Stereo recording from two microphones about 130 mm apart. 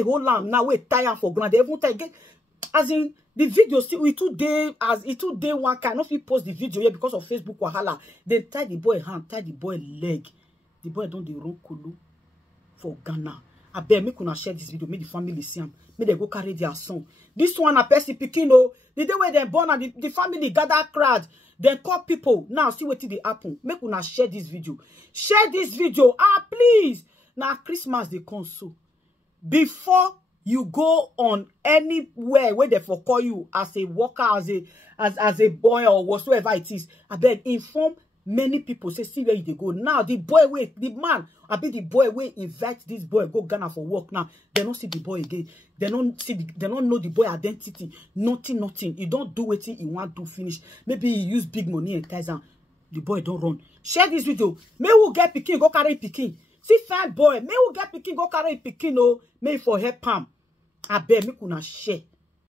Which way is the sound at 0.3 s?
15° right (ahead or behind).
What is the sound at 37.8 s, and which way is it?
Speech, 15° right (ahead or behind).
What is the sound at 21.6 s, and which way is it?
Speech, 15° right (ahead or behind).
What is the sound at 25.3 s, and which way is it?
Speech, 15° right (ahead or behind).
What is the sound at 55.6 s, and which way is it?
A woman's voice, 15° right (ahead or behind).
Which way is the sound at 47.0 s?
25° right (ahead or behind).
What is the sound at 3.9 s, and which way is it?
Speech, 10° right (ahead or behind).